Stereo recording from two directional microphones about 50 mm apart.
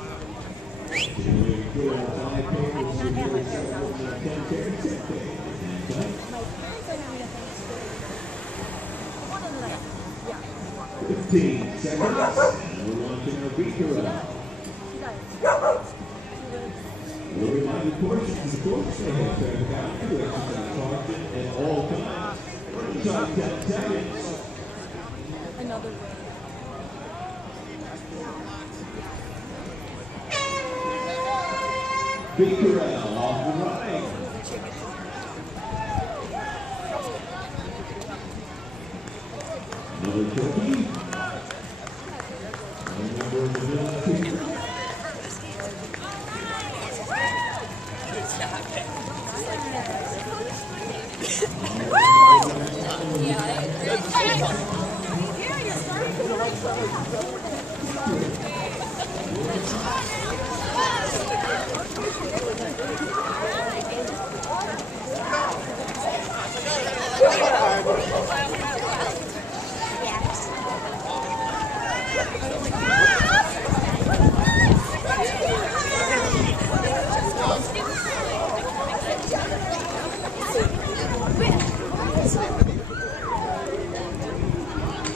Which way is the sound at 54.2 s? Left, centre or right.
Left.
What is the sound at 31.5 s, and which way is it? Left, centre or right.
Vehicle, centre.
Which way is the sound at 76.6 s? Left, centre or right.
Left.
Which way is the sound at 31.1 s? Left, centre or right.
Centre.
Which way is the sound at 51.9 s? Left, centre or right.
Right.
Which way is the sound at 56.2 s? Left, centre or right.
Left.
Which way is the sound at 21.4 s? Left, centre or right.
Centre.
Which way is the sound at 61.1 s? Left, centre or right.
Left.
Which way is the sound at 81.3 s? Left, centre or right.
Left.